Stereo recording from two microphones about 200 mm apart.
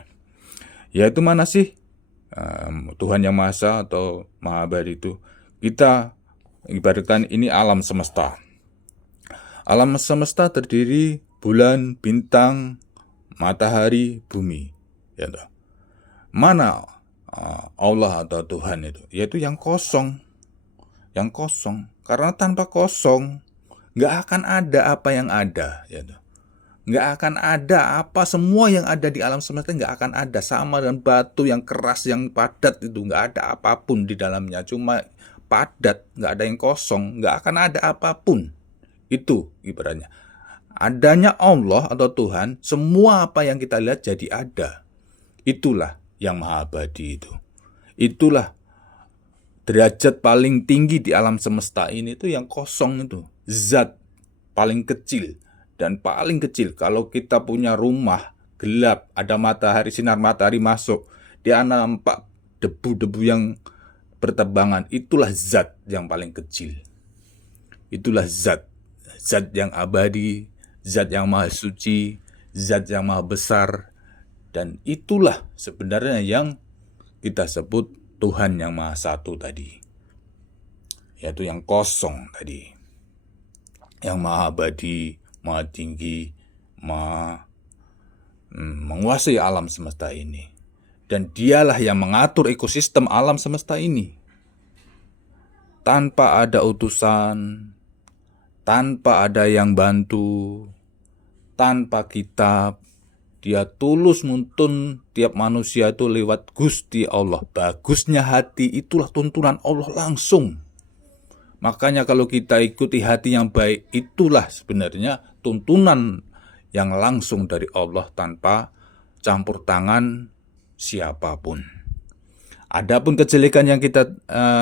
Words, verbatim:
Yaitu mana sih um, Tuhan Yang Maha Esa atau Maha Abadi itu? Kita ibaratkan ini alam semesta. Alam semesta terdiri bulan, bintang, matahari, bumi. Ya, toh. Mana uh, Allah atau Tuhan itu? Yaitu yang kosong. Yang kosong. Karena tanpa kosong, nggak akan ada apa yang ada. Ya, toh. Nggak akan ada apa, semua yang ada di alam semesta nggak akan ada. Sama dengan batu yang keras, yang padat itu. Nggak ada apapun di dalamnya. Cuma padat, nggak ada yang kosong. Nggak akan ada apapun. Itu ibaratnya. Adanya Allah atau Tuhan, semua apa yang kita lihat jadi ada. Itulah yang Maha Abadi itu. Itulah derajat paling tinggi di alam semesta ini, itu yang kosong itu. Zat paling kecil dan paling kecil. Kalau kita punya rumah gelap, ada matahari, sinar matahari masuk, dia nampak debu-debu yang berterbangan. Itulah zat yang paling kecil. Itulah zat. Zat yang abadi, zat yang maha suci, zat yang maha besar. Dan itulah sebenarnya yang kita sebut Tuhan yang Maha Satu tadi. Yaitu yang kosong tadi. Yang maha abadi, maha tinggi, maha hmm, menguasai alam semesta ini. Dan dialah yang mengatur ekosistem alam semesta ini. Tanpa ada utusan, tanpa ada yang bantu, tanpa kita, dia tulus nuntun tiap manusia itu lewat Gusti Allah. Bagusnya hati itulah tuntunan Allah langsung. Makanya kalau kita ikuti hati yang baik, itulah sebenarnya tuntunan yang langsung dari Allah tanpa campur tangan siapapun. Adapun kejelekan yang kita uh,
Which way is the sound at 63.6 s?
45° left (ahead or behind).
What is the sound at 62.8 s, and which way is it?
Speech, 45° left (ahead or behind).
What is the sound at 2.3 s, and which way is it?
Speech, 40° left (ahead or behind).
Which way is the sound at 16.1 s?
45° left (ahead or behind).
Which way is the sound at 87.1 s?
60° left (ahead or behind).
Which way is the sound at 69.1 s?
45° left (ahead or behind).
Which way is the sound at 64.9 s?
40° left (ahead or behind).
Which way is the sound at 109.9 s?
40° left (ahead or behind).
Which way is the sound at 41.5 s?
45° left (ahead or behind).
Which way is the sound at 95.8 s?
40° left (ahead or behind).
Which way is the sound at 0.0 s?
45° left (ahead or behind).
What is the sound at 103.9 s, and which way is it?
Speech, 40° left (ahead or behind).